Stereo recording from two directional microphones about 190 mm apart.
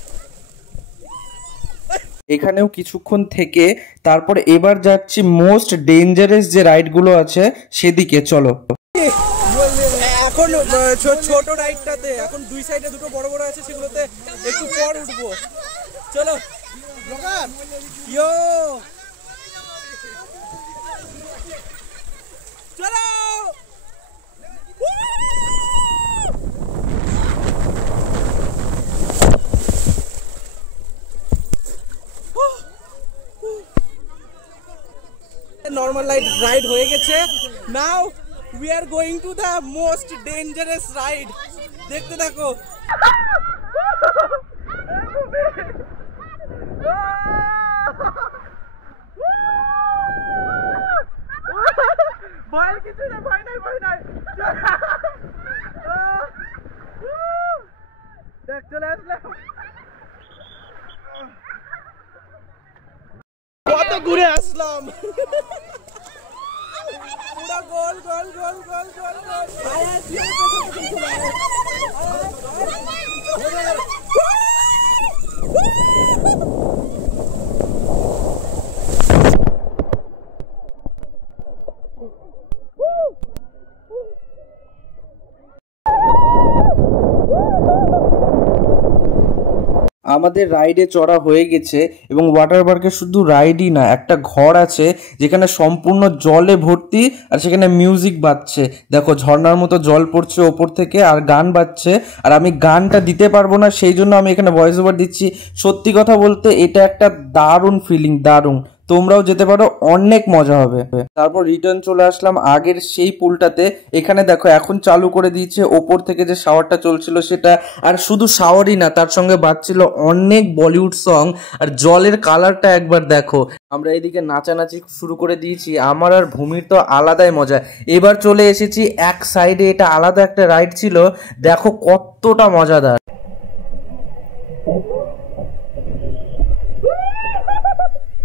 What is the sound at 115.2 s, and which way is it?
Speech, 25° left (ahead or behind).